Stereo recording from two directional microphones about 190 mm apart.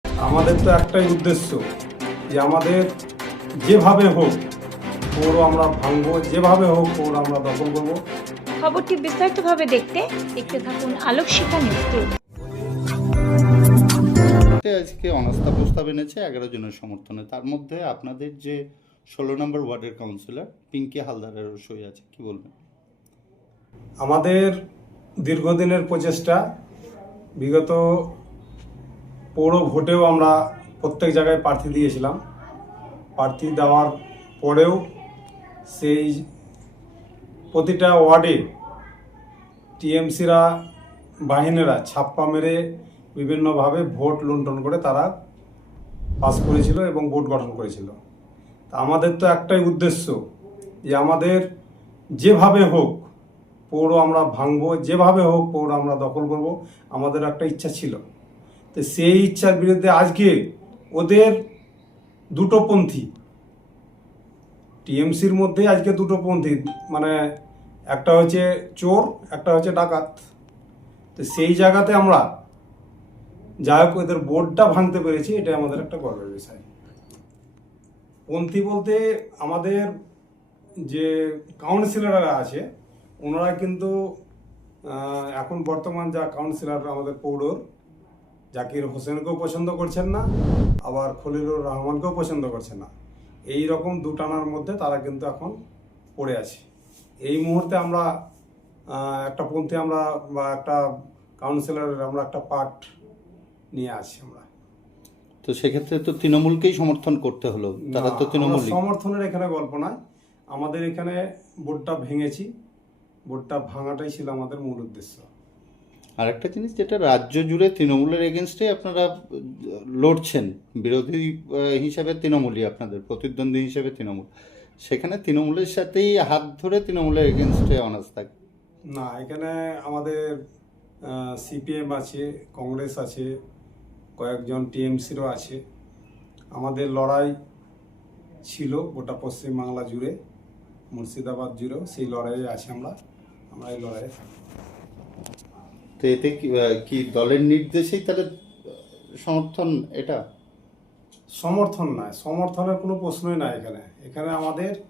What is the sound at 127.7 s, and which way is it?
Speech, 35° left (ahead or behind).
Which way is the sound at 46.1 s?
Centre (ahead or behind).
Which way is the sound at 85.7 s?
Centre (ahead or behind).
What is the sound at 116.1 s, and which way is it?
Speech, 35° left (ahead or behind).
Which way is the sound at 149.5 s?
40° left (ahead or behind).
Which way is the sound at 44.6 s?
5° right (ahead or behind).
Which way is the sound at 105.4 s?
35° left (ahead or behind).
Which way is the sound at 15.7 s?
60° left (ahead or behind).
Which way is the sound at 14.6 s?
65° left (ahead or behind).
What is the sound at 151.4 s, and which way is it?
Speech, 5° right (ahead or behind).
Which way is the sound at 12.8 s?
Centre (ahead or behind).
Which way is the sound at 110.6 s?
5° right (ahead or behind).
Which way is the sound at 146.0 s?
50° left (ahead or behind).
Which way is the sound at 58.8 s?
Centre (ahead or behind).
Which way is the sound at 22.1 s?
45° left (ahead or behind).